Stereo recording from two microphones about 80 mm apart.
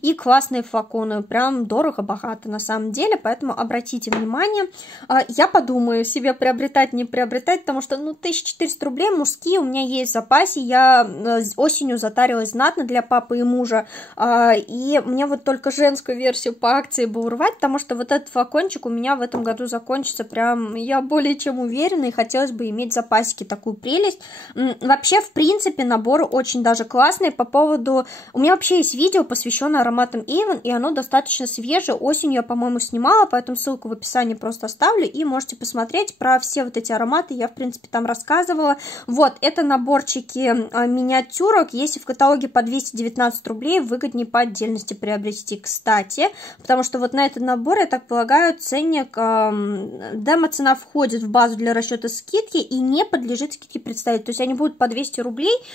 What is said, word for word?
И классные флаконы, прям дорого-богато на самом деле, поэтому обратите внимание. Я подумаю, себе приобретать, не приобретать, потому что, ну, тысяча четыреста рублей мужские у меня есть в запасе. Я осенью затарилась знатно для папы и мужа, и мне вот только женскую версию по акции бы урвать, потому что вот этот флакончик у меня в этом году закончится прям, я более чем уверена, и хотелось бы иметь в запасике такую прелесть. Вообще, в принципе, наборы очень даже классные. По поводу... У меня вообще есть видео, посвященное ароматам Avon, и оно достаточно свежее. Осенью я, по-моему, снимала, поэтому ссылку в описании просто оставлю, и можете посмотреть про все вот эти ароматы. Я, в принципе, там рассказывала. Вот, это наборчики а, миниатюрок. Если в каталоге по двести девятнадцать рублей, выгоднее по отдельности приобрести, кстати, потому что вот на этот набор, я так полагаю, ценник, а, демо-цена входит в базу для расчета скидки и не подлежит скидке представить. То есть они будут по двести рублей,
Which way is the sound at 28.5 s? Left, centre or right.
Left.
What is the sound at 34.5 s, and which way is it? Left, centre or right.
Speech, left.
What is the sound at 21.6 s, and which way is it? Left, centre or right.
A woman's voice, left.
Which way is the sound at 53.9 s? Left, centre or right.
Left.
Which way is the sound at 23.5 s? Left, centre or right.
Left.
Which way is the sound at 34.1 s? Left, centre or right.
Left.